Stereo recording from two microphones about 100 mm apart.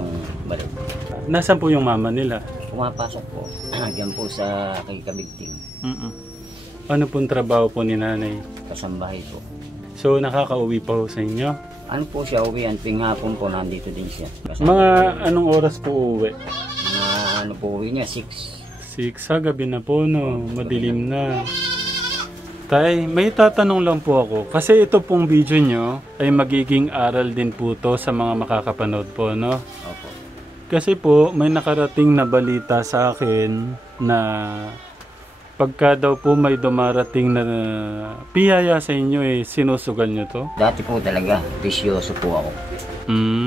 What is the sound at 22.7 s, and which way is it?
Speech, 5° right (ahead or behind).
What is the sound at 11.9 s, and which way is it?
Speech, 65° right (ahead or behind).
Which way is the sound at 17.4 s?
65° right (ahead or behind).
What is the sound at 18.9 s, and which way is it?
Speech, 15° right (ahead or behind).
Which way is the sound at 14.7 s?
20° right (ahead or behind).